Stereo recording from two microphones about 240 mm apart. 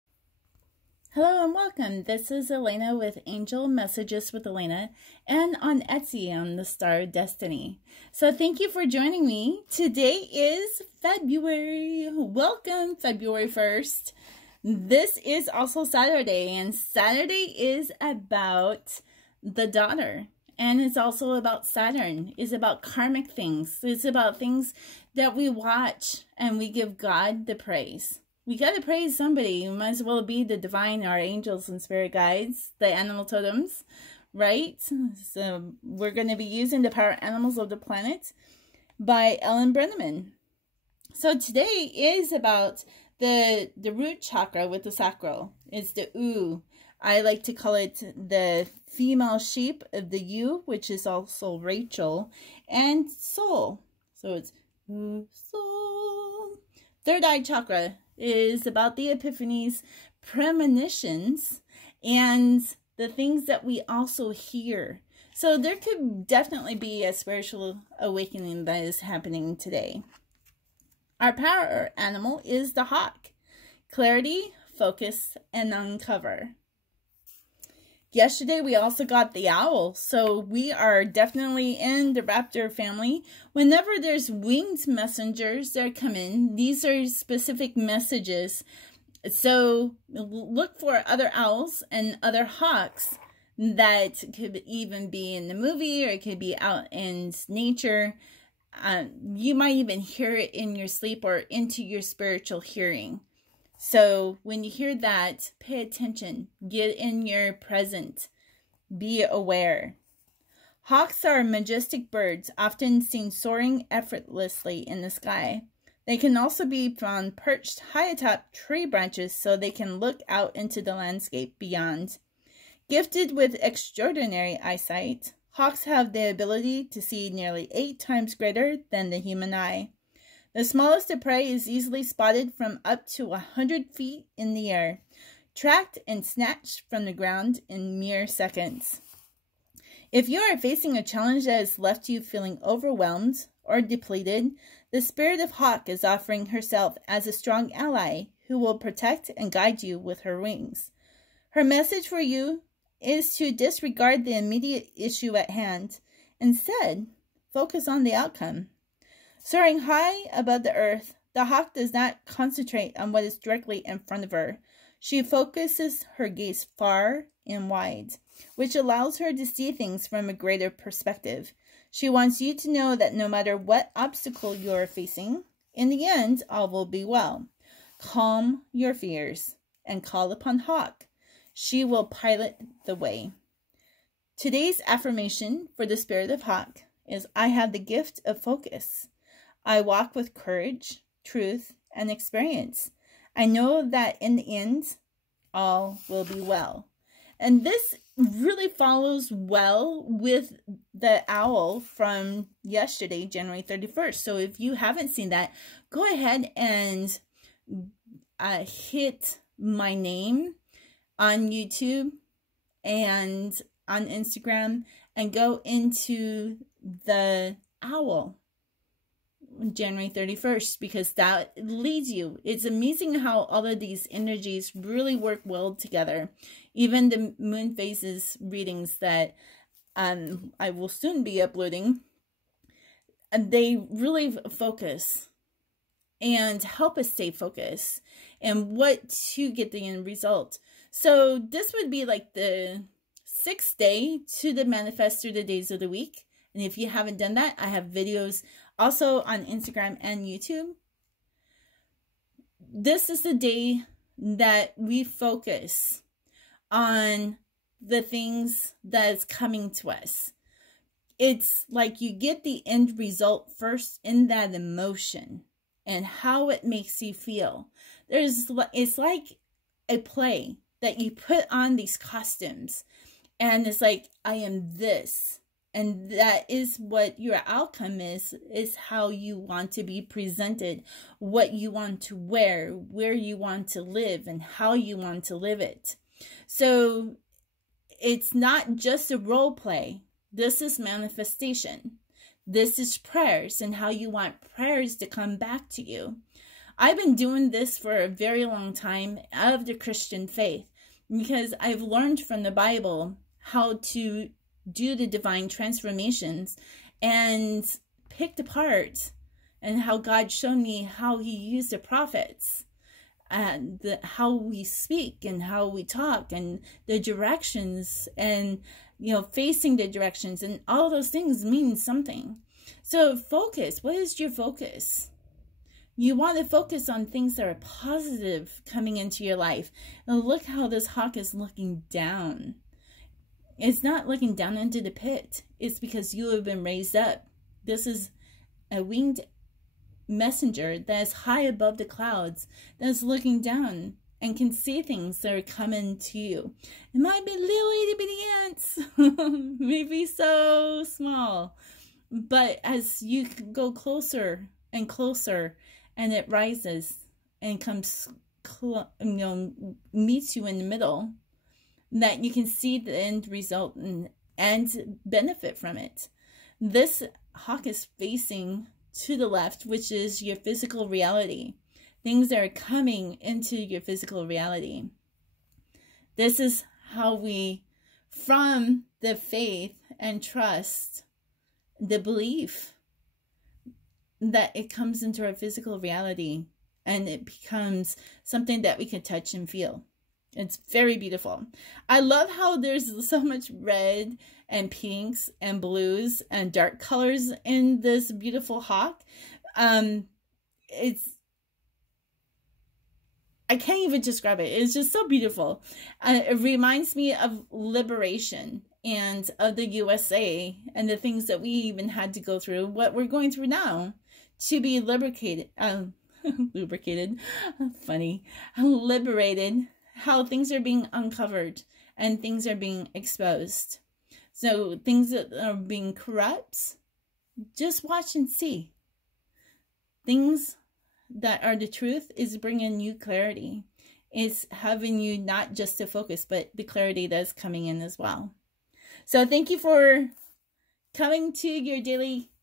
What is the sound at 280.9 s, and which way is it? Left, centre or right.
A woman's voice, right.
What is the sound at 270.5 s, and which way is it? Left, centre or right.
A woman's voice, right.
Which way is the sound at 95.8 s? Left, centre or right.
Right.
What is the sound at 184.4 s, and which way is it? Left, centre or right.
Speech, centre.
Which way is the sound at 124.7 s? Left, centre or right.
Right.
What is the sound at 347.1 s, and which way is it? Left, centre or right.
Speech, right.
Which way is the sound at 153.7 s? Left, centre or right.
Centre.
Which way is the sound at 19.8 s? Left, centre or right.
Right.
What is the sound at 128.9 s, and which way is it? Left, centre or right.
Speech, centre.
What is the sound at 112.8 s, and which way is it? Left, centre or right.
Speech, centre.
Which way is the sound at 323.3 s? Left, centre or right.
Right.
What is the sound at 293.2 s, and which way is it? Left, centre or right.
Speech, right.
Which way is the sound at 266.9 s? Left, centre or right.
Right.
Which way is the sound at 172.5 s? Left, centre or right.
Centre.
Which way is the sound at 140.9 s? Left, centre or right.
Centre.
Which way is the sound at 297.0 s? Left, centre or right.
Right.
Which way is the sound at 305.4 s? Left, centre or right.
Right.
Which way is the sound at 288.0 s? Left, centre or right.
Right.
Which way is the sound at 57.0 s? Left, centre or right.
Right.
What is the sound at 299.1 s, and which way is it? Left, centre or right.
A woman's voice, right.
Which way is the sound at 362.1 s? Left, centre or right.
Right.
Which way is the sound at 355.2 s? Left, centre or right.
Right.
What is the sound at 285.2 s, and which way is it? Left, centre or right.
Speech, right.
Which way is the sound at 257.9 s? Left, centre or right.
Right.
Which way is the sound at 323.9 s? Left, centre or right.
Right.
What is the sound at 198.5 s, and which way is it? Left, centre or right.
A woman's voice, right.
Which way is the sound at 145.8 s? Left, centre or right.
Centre.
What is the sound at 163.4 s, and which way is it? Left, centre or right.
Speech, centre.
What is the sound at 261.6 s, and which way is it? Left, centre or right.
A woman's voice, right.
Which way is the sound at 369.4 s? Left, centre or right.
Right.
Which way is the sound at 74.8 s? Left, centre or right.
Centre.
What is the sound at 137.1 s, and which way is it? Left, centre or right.
Speech, centre.